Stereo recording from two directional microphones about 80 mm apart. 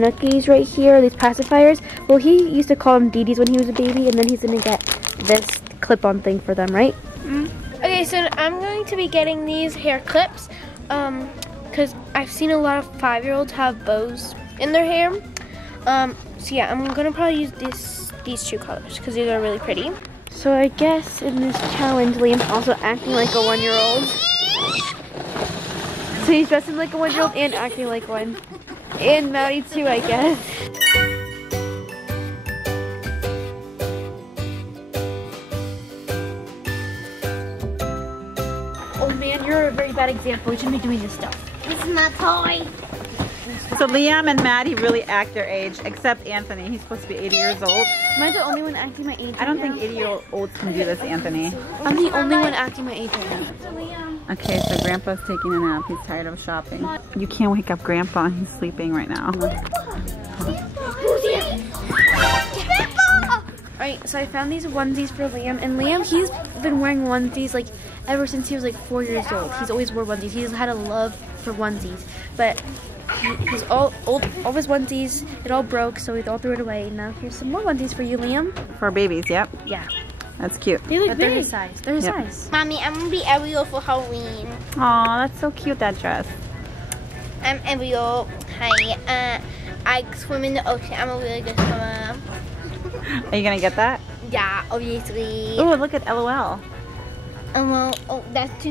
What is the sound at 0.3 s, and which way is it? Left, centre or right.
A woman's voice, centre.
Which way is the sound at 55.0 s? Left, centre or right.
Right.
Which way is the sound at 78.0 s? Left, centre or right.
Right.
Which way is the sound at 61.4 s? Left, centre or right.
Centre.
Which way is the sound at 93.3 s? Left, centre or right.
Centre.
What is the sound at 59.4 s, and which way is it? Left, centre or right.
Speech, left.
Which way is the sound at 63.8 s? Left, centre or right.
Centre.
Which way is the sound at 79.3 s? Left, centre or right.
Right.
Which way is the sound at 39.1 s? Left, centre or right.
Left.